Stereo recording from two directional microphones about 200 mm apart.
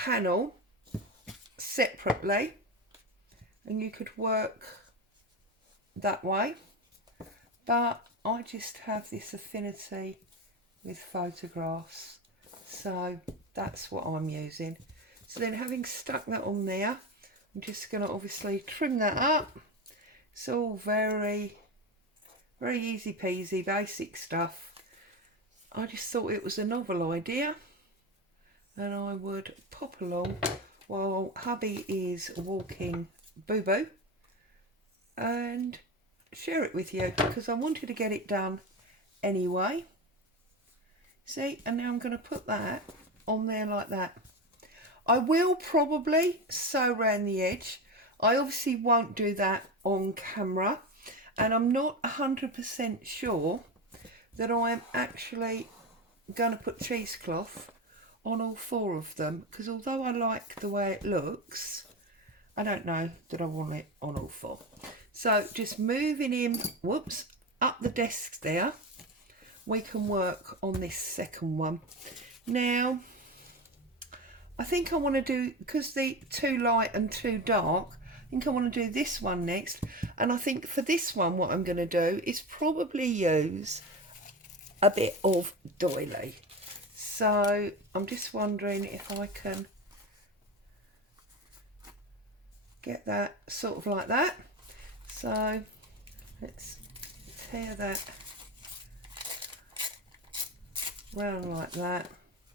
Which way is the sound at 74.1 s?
45° right (ahead or behind).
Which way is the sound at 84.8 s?
30° right (ahead or behind).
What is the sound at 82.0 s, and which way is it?
Speech, 45° right (ahead or behind).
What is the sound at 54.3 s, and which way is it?
Speech, 50° right (ahead or behind).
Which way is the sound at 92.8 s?
50° right (ahead or behind).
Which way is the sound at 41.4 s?
45° right (ahead or behind).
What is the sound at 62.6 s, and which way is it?
Speech, 40° right (ahead or behind).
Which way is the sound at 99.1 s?
25° right (ahead or behind).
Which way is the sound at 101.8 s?
50° right (ahead or behind).